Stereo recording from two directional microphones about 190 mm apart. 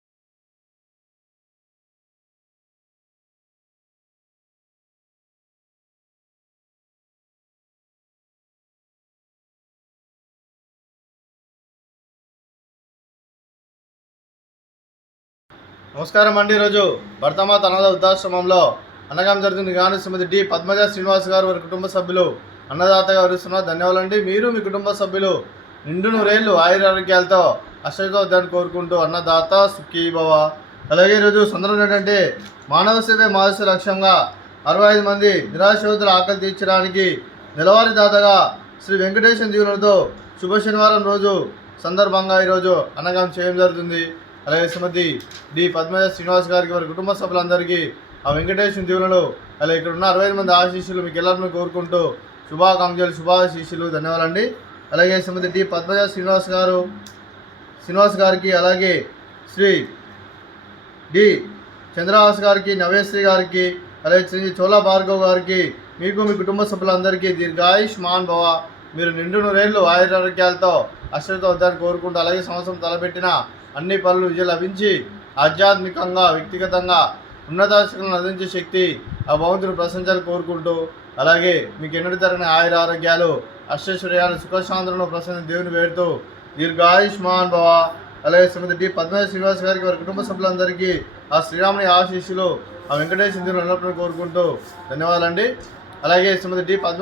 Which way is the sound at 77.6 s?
25° left (ahead or behind).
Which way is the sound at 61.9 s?
25° left (ahead or behind).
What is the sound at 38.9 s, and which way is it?
A man's voice, 25° left (ahead or behind).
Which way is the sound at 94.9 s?
25° left (ahead or behind).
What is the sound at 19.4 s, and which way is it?
Speech, 25° left (ahead or behind).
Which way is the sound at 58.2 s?
25° left (ahead or behind).